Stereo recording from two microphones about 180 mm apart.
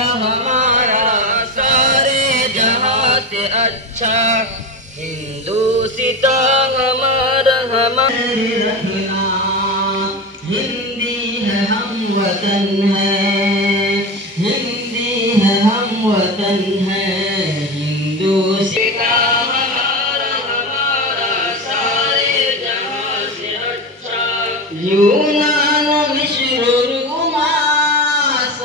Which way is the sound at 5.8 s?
40° right (ahead or behind).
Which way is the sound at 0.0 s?
35° right (ahead or behind).